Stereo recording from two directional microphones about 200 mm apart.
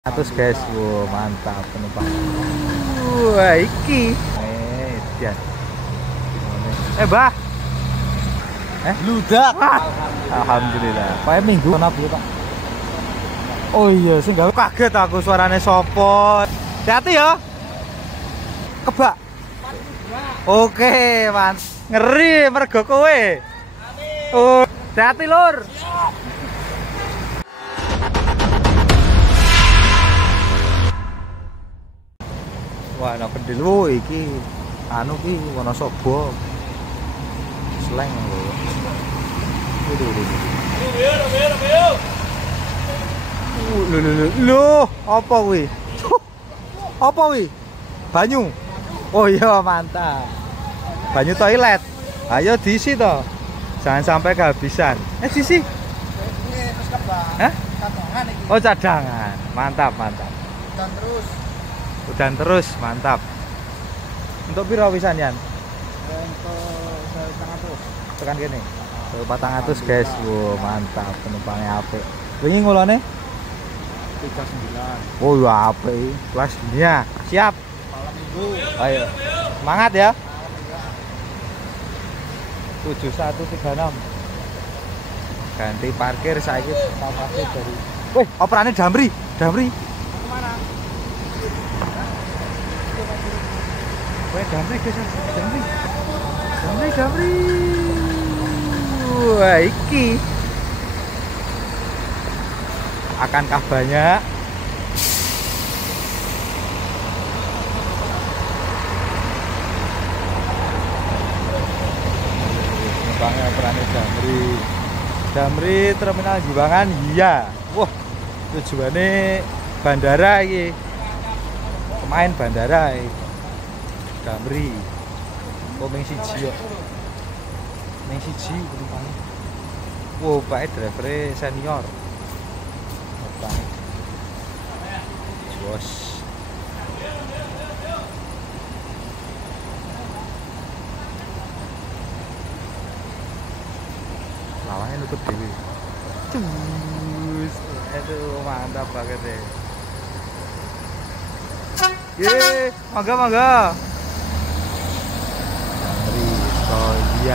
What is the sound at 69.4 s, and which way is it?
Speech, 15° right (ahead or behind).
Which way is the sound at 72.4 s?
20° right (ahead or behind).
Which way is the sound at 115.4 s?
5° right (ahead or behind).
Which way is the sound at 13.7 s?
25° right (ahead or behind).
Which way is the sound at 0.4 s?
15° right (ahead or behind).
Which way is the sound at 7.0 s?
10° right (ahead or behind).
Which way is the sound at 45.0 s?
10° left (ahead or behind).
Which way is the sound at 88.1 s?
15° left (ahead or behind).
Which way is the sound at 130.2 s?
Centre (ahead or behind).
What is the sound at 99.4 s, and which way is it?
Speech, 5° right (ahead or behind).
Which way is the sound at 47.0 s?
20° left (ahead or behind).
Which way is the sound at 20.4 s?
15° left (ahead or behind).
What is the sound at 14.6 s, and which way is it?
Speech, 10° left (ahead or behind).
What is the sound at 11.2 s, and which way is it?
Speech, 20° right (ahead or behind).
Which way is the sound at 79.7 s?
5° right (ahead or behind).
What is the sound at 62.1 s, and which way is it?
Speech, centre (ahead or behind).